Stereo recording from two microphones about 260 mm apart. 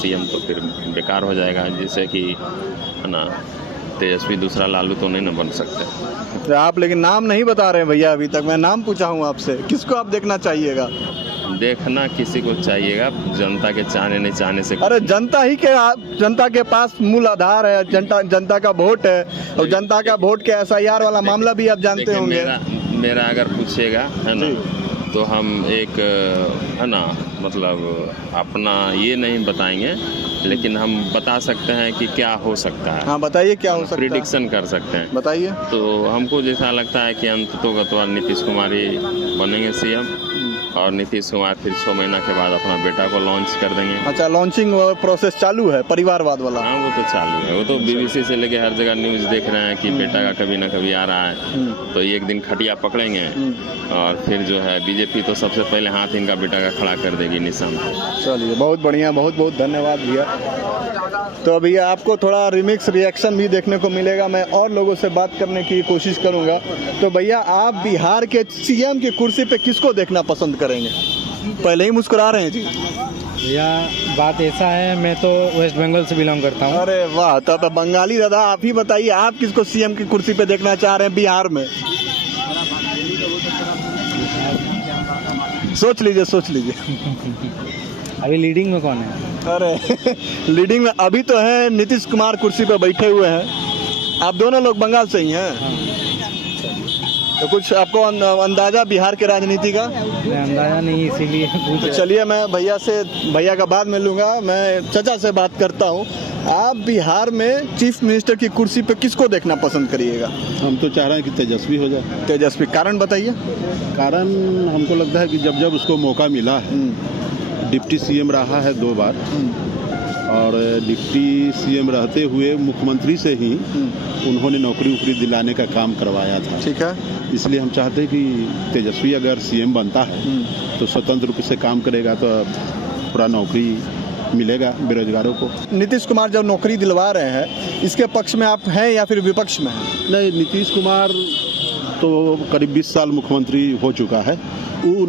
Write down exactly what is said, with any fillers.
CM तो फिर बेकार हो जाएगा, जैसे कि है ना तेजस्वी दूसरा लालू तो नहीं ना बन सकते। तो आप लेकिन नाम नहीं बता रहे हैं भैया, अभी तक मैं नाम पूछा हूँ आपसे, किसको आप देखना चाहिएगा? देखना किसी को चाहिएगा, जनता के चाहने नहीं चाहने से। अरे जनता ही के जनता के पास मूल आधार है, जनता जनता का वोट है, और जनता का वोट के एस आई आर वाला मामला भी आप जानते होंगे। मेरा, मेरा अगर पूछेगा है ना तो हम एक है ना मतलब अपना ये नहीं बताएंगे, लेकिन हम बता सकते हैं कि क्या हो सकता है। हाँ बताइए क्या हो सकता है, प्रिडिक्शन कर सकते हैं, बताइए। तो हमको जैसा लगता है कि अंततोगत्वा नीतीश कुमार ही बनेंगे सीएम, और नीतीश कुमार फिर छः महीना के बाद अपना बेटा को लॉन्च कर देंगे। अच्छा, लॉन्चिंग प्रोसेस चालू है परिवारवाद वाला? हाँ वो तो चालू है, वो तो बीबीसी से लेके हर जगह न्यूज़ देख रहे हैं कि बेटा का कभी ना कभी आ रहा है। तो एक दिन खटिया पकड़ेंगे और फिर जो है बीजेपी तो सबसे पहले हाथ इनका बेटा का खड़ा कर देगी निशान। चलिए बहुत बढ़िया, बहुत बहुत धन्यवाद भैया। तो भैया आपको थोड़ा रिमिक्स रिएक्शन भी देखने को मिलेगा, मैं और लोगों से बात करने की कोशिश करूँगा। तो भैया आप बिहार के सीएम की कुर्सी पे किसको देखना पसंद करेंगे? पहले ही मुस्कुरा रहे हैं जी। भैया बात ऐसा है, मैं तो वेस्ट बंगाल से बिलोंग करता हूँ। अरे वाह, तब तो बंगाली दादा आप ही बताइए, आप किसको सीएम की कुर्सी पे देखना चाह रहे हैं बिहार में? सोच लीजिए सोच लीजिए। अभी लीडिंग में कौन है? अरे लीडिंग में अभी तो है नीतीश कुमार कुर्सी पे बैठे हुए हैं। आप दोनों लोग बंगाल से ही हैं? हाँ। तो कुछ आपको अंदाजा बिहार के राजनीति का? अंदाजा नहीं, इसीलिए पूछ। तो चलिए मैं भैया से, भैया का बाद में लूँगा, मैं चाचा से बात करता हूँ। आप बिहार में चीफ मिनिस्टर की कुर्सी पे किसको देखना पसंद करिएगा? हम तो चाह रहे हैं कि तेजस्वी हो जाए। तेजस्वी, कारण बताइए। कारण हमको लगता है कि जब जब उसको मौका मिला है, डिप्टी सीएम रहा है दो बार, और डिप्टी सीएम रहते हुए मुख्यमंत्री से ही उन्होंने नौकरी उकरी दिलाने का काम करवाया था। ठीक है, इसलिए हम चाहते हैं कि तेजस्वी अगर सीएम बनता है तो स्वतंत्र रूप से काम करेगा, तो पूरा नौकरी मिलेगा बेरोजगारों को। नीतीश कुमार जब नौकरी दिलवा रहे हैं, इसके पक्ष में आप हैं या फिर विपक्ष में हैं? नहीं, नीतीश कुमार तो करीब बीस साल मुख्यमंत्री हो चुका है, वो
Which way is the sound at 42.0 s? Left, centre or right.
Right.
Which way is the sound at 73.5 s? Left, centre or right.
Right.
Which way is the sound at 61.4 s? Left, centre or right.
Right.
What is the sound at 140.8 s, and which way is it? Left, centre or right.
Speech, right.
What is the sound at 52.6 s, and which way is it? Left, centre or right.
Speech, right.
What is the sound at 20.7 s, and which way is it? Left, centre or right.
Speech, right.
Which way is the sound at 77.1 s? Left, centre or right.
Right.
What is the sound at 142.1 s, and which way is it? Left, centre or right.
Speech, right.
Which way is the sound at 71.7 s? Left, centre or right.
Right.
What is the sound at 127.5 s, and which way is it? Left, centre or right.
Speech, right.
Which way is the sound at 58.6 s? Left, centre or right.
Right.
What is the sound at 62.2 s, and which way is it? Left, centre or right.
A man's voice, right.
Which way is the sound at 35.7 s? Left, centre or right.
Right.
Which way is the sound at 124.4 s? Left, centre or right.
Right.